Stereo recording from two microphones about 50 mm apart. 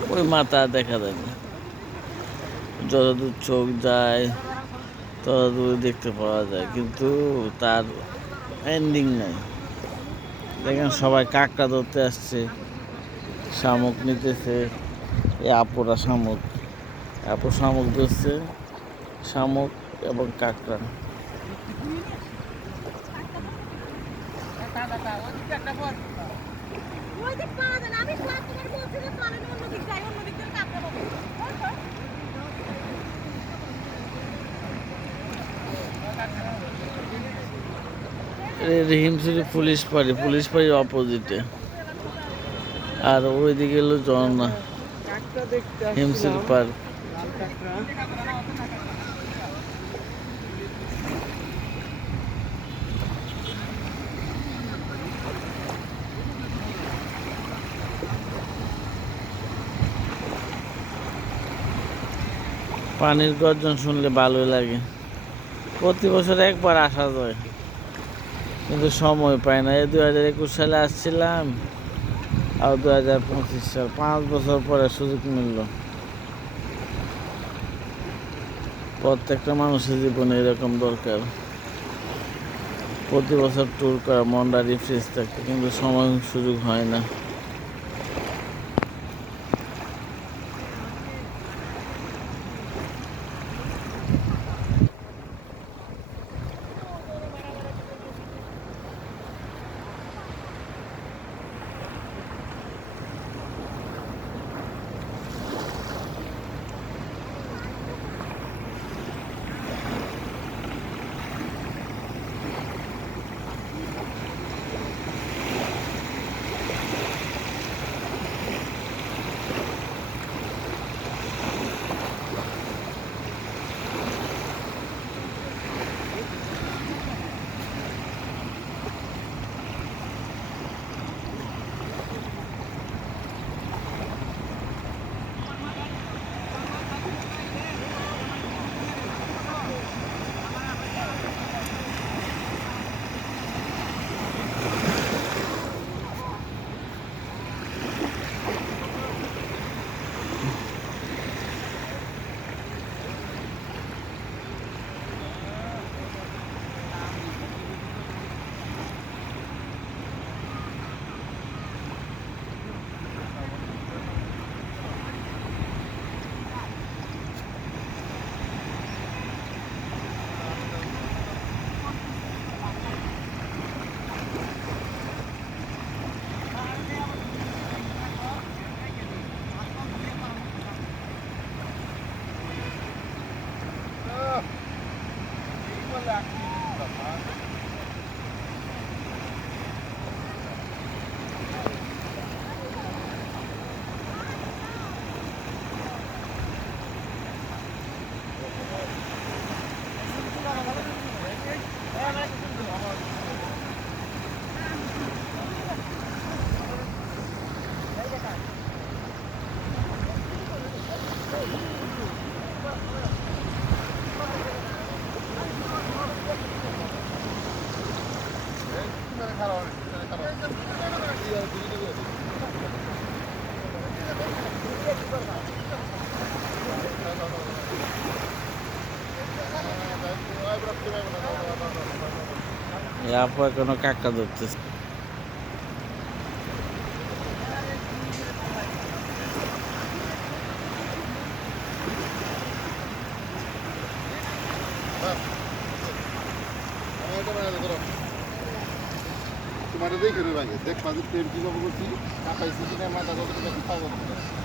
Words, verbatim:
ওই মাথা দেখা যায় না, যতদূর চোখ যায় ততদূর দেখতে পাওয়া যায়, কিন্তু তার এন্ডিং নাই। দেখেন সবাই কাঁকড়া ধরতে আসছে, শামুক নিতেছে। এই আপুরা শামুক, আপু শামুক ধরছে, শামুক এবং কাঁকড়া। রহিমপুরে পুলিশ পাড়ি, পুলিশ পাড়ির অপোজিটে, আর ওইদিকে হলো ঝর্ণা, হিমসির পার্ক। পানির গর্জন শুনলে ভালোই লাগে। প্রতি বছর একবার আসা যায়, কিন্তু সময় পায় না। এই দু হাজার একুশ সালে আসছিলাম, আর দু হাজার পঁচিশ সাল, পাঁচ বছর পরে সুযোগ মিলল। প্রত্যেকটা মানুষের জীবনে এরকম দরকার, প্রতি বছর ট্যুর করা, মনটা রিফ্রেশ থাকতে, কিন্তু সময় সুযোগ হয় না। আপু এখনো কাঁকড়া ধরতেছে। তোমার দেখে দেখ মাঝে প্লেট কিভাবে করছি কাপাইছি কিনা মাথা কত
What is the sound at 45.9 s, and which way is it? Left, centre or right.
Speech, centre.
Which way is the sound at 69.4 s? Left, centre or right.
Left.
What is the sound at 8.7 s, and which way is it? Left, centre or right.
Speech, left.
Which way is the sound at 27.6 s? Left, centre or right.
Right.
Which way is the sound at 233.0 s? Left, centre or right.
Right.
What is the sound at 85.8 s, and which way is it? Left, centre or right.
Speech, left.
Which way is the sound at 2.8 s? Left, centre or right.
Left.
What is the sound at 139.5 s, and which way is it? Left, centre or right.
Vehicle, left.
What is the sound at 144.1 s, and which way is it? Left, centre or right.
Waves, right.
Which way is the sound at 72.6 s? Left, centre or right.
Left.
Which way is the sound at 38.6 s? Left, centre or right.
Centre.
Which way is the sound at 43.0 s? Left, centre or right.
Centre.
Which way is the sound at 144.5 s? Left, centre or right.
Right.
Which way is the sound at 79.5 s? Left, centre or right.
Left.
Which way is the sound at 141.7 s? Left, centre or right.
Centre.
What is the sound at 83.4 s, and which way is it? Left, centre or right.
Speech, left.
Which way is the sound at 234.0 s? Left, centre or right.
Centre.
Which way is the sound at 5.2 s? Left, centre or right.
Left.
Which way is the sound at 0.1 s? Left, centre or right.
Left.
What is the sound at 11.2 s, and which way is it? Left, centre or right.
Speech, left.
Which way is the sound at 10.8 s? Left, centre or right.
Left.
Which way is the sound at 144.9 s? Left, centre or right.
Right.